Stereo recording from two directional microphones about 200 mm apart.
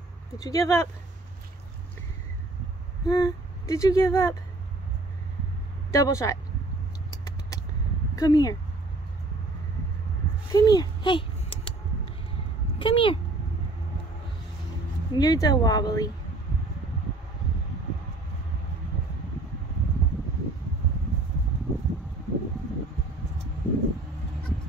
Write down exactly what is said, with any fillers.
Did you give up? Huh? Did you give up? Double shot. Come here. Come here. Hey. Come here. You're so wobbly.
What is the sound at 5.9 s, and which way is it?
Speech, 15° left (ahead or behind).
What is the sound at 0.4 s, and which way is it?
Speech, 15° left (ahead or behind).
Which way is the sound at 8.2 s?
20° left (ahead or behind).